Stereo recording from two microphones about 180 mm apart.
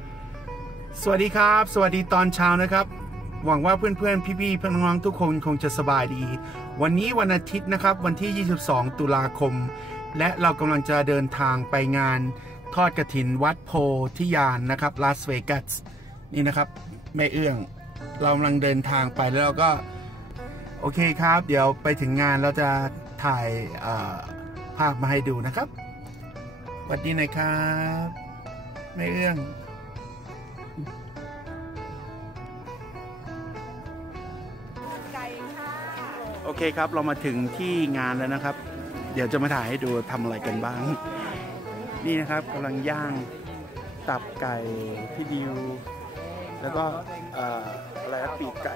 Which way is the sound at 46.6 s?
25° left (ahead or behind).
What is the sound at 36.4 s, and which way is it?
Speech, centre (ahead or behind).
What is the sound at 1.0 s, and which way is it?
Speech, centre (ahead or behind).